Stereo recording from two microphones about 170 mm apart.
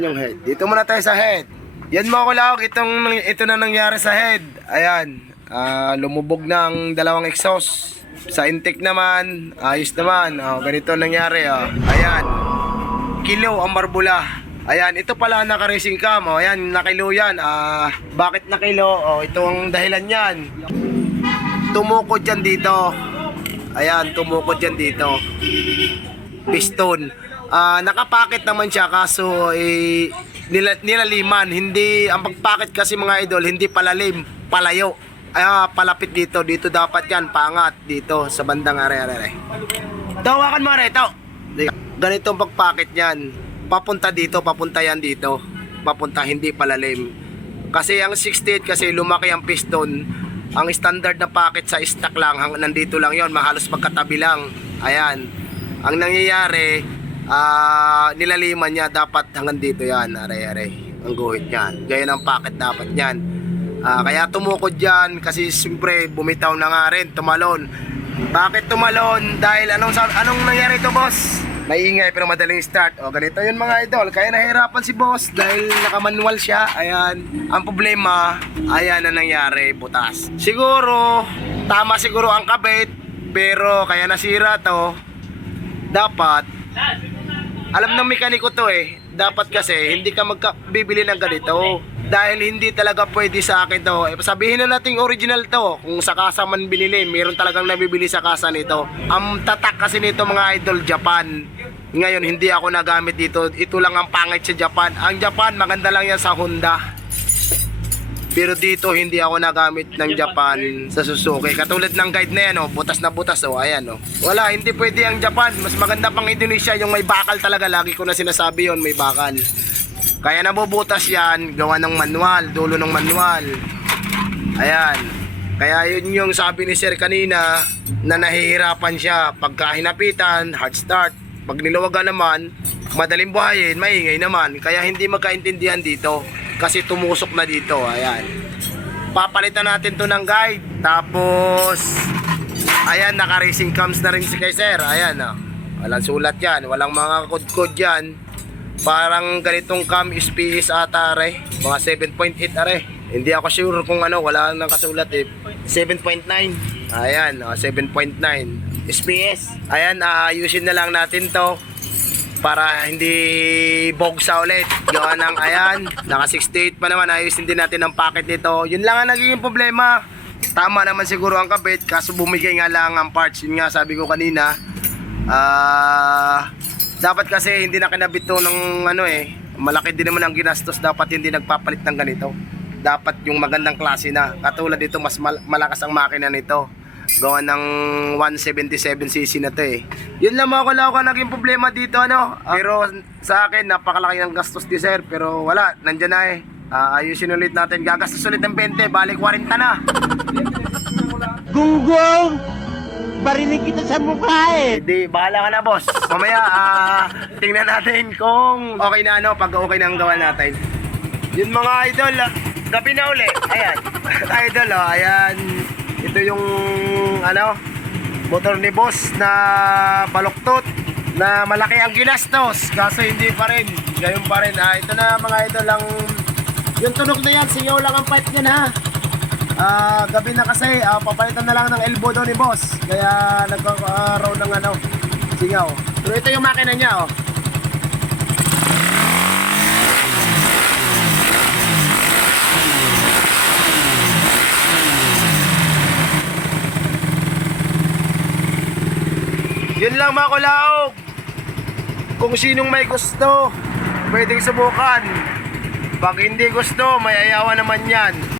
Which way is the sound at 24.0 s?
20° left (ahead or behind).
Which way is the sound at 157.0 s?
Centre (ahead or behind).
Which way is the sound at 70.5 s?
5° right (ahead or behind).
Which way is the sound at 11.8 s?
Centre (ahead or behind).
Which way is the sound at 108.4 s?
Centre (ahead or behind).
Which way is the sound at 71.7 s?
20° right (ahead or behind).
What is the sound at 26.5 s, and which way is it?
Speech, centre (ahead or behind).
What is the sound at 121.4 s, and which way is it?
Speech, 15° right (ahead or behind).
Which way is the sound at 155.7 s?
15° left (ahead or behind).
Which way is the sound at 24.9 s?
20° left (ahead or behind).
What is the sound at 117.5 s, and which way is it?
A man's voice, 10° right (ahead or behind).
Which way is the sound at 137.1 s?
5° right (ahead or behind).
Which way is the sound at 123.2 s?
20° right (ahead or behind).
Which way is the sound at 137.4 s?
20° left (ahead or behind).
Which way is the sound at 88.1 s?
10° right (ahead or behind).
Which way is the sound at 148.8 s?
5° right (ahead or behind).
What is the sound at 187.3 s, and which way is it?
Speech, 5° right (ahead or behind).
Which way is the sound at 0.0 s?
30° right (ahead or behind).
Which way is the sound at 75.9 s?
30° right (ahead or behind).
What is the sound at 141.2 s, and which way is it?
Vehicle, 15° right (ahead or behind).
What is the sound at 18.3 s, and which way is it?
A man's voice, 15° left (ahead or behind).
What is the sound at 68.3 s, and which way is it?
Speech, 15° right (ahead or behind).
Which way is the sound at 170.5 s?
Centre (ahead or behind).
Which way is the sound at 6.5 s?
10° right (ahead or behind).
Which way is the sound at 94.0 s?
5° right (ahead or behind).